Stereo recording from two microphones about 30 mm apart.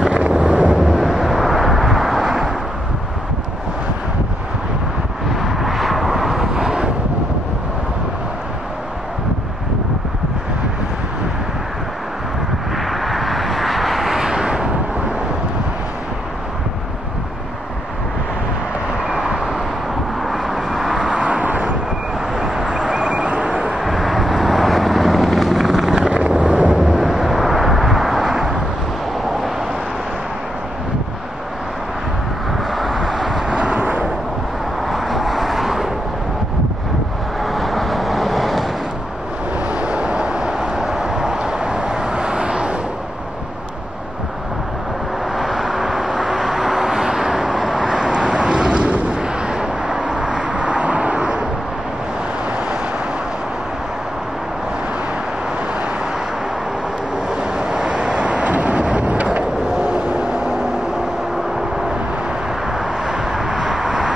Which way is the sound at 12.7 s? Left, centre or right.
Centre.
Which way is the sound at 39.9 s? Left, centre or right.
Right.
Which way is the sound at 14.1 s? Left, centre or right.
Right.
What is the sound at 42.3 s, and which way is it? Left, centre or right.
Vehicle, right.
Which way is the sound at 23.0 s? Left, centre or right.
Right.